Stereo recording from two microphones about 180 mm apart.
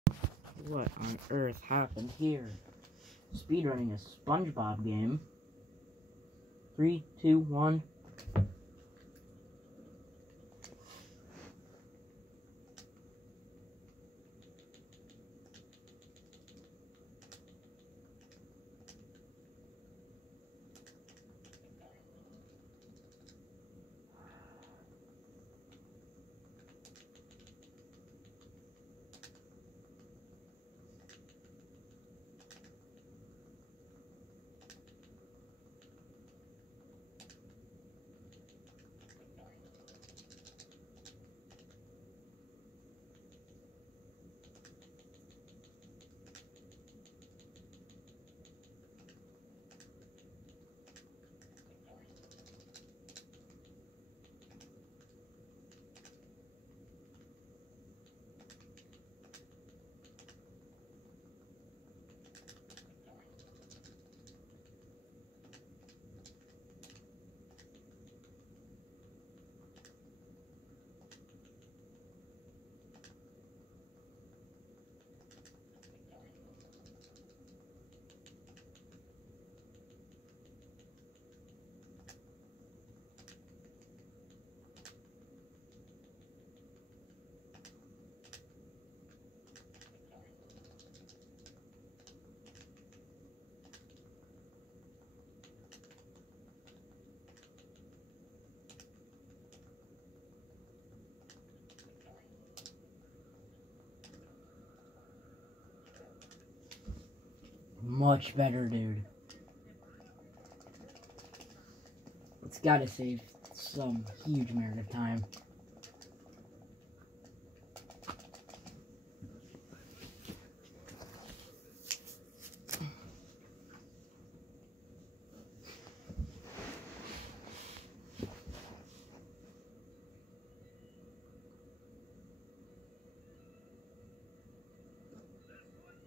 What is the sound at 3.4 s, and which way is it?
Speech, 25° right (ahead or behind).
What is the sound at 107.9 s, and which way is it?
Speech, 30° right (ahead or behind).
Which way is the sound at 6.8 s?
25° right (ahead or behind).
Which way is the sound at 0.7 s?
50° right (ahead or behind).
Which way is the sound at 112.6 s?
25° right (ahead or behind).